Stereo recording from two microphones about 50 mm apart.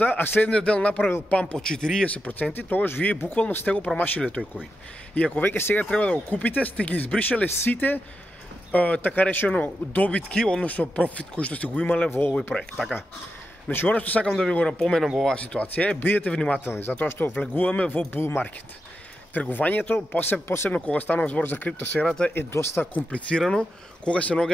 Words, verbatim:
А следниот дел направил памп од четириесет проценти, тогаш вие буквално сте го промашиле тој коин. И ако веќе сега треба да го купите, сте ги избришале сите uh, така решено добитки, односно профит кој што сте го имале во овој проект. Така. Значи, оно што сакам да ви го напоменам во оваа ситуација е бидете внимателни, затоа што влегуваме во bull market. Тргувањето, посебно кога станува збор за криптосферата, е доста комплицирано, кога се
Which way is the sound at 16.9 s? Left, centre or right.
Left.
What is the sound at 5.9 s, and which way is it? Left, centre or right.
A man's voice, left.